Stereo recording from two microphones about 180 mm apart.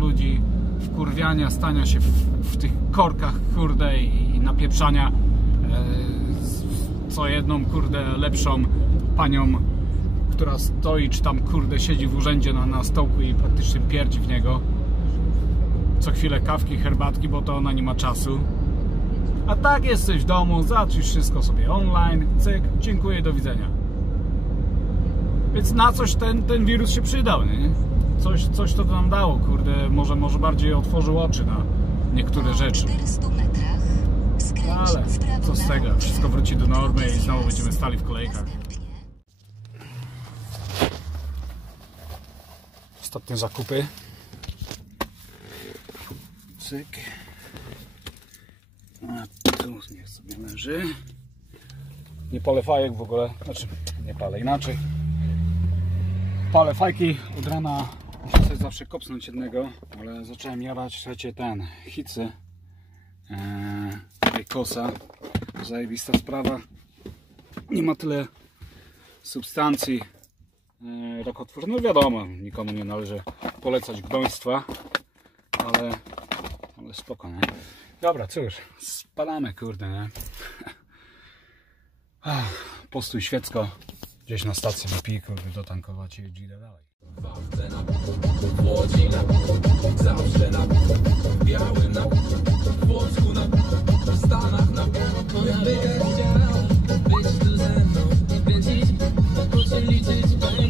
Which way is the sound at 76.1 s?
35° left (ahead or behind).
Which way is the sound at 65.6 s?
5° right (ahead or behind).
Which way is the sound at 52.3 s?
10° left (ahead or behind).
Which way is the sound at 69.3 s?
Centre (ahead or behind).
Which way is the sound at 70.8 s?
5° left (ahead or behind).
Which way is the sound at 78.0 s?
10° right (ahead or behind).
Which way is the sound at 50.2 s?
5° left (ahead or behind).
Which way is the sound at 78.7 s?
Centre (ahead or behind).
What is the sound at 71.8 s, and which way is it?
Speech, 5° left (ahead or behind).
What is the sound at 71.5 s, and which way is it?
Speech, 15° left (ahead or behind).